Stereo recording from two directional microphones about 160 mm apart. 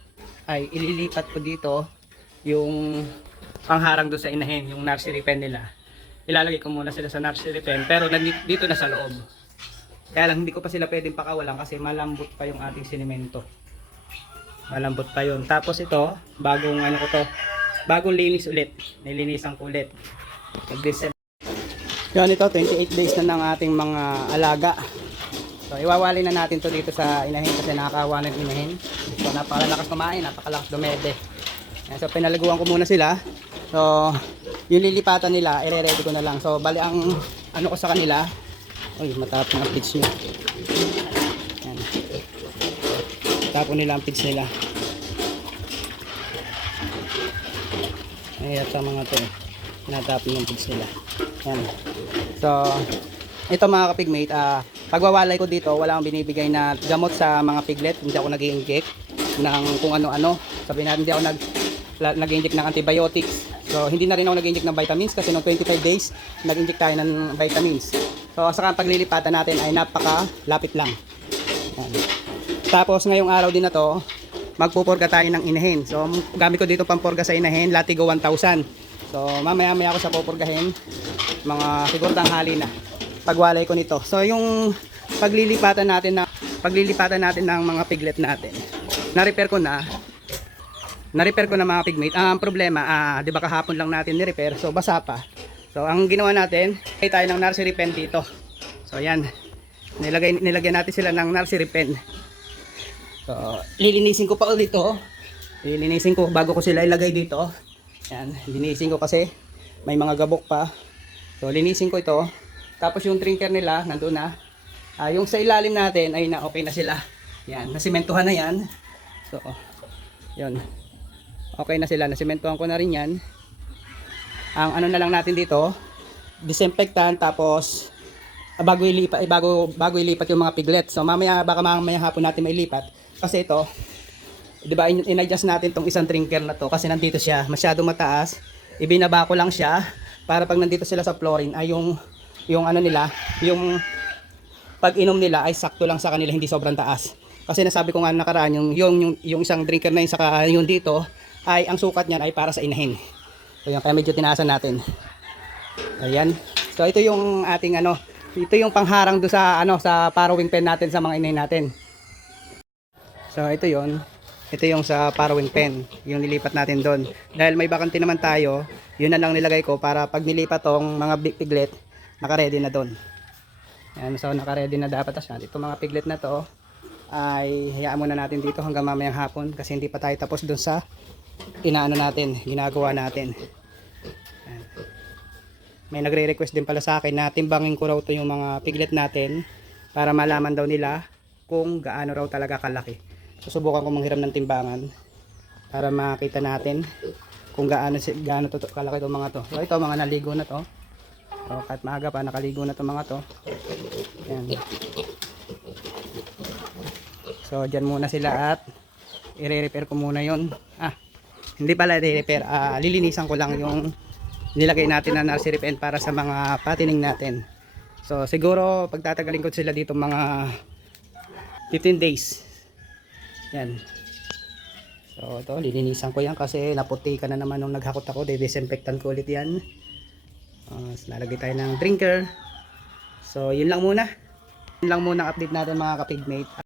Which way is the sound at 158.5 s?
Centre (ahead or behind).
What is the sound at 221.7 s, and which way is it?
Speech, 15° right (ahead or behind).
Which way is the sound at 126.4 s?
35° right (ahead or behind).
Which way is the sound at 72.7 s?
35° right (ahead or behind).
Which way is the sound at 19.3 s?
15° right (ahead or behind).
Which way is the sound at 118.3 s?
15° right (ahead or behind).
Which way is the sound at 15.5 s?
15° right (ahead or behind).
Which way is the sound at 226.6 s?
20° right (ahead or behind).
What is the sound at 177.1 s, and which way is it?
Speech, 25° right (ahead or behind).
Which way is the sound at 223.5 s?
5° left (ahead or behind).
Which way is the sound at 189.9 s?
30° right (ahead or behind).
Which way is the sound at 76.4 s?
35° right (ahead or behind).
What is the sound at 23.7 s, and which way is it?
Speech, 15° right (ahead or behind).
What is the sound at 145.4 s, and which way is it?
Speech, 40° right (ahead or behind).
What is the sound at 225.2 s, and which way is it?
Speech, 25° right (ahead or behind).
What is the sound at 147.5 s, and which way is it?
Speech, 30° right (ahead or behind).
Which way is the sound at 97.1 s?
10° right (ahead or behind).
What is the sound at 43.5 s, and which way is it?
Speech, 40° right (ahead or behind).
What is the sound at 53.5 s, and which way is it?
Speech, 35° right (ahead or behind).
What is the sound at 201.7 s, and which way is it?
Speech, 15° right (ahead or behind).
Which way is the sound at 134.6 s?
35° right (ahead or behind).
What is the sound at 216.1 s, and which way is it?
Speech, 20° right (ahead or behind).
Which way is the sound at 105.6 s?
15° right (ahead or behind).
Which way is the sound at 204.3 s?
5° right (ahead or behind).